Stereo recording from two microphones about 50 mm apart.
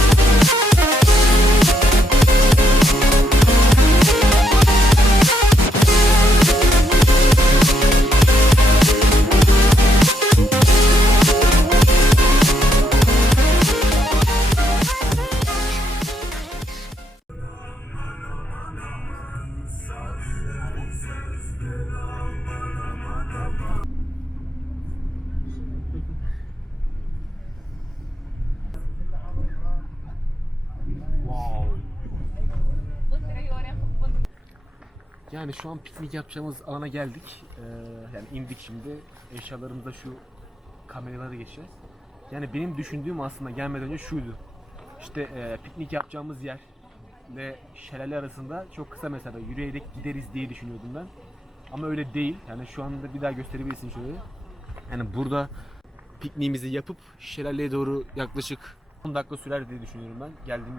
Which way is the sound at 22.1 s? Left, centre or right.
Left.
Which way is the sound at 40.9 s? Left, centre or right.
Centre.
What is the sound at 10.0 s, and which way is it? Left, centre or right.
Music, centre.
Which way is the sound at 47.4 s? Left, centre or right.
Centre.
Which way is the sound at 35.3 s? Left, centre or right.
Centre.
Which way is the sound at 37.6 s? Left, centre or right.
Centre.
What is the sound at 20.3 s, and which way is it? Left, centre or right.
Music, left.